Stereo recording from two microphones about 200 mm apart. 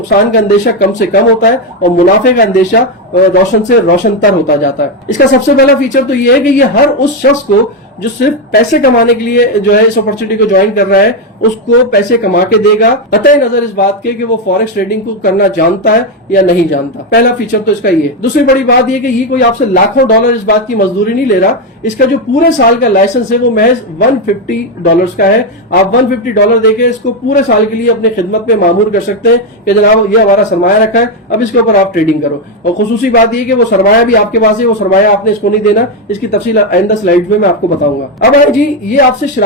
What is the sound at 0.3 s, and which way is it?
Speech, 55° left (ahead or behind).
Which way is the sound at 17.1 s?
55° left (ahead or behind).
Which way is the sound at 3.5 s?
55° left (ahead or behind).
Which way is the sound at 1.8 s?
45° left (ahead or behind).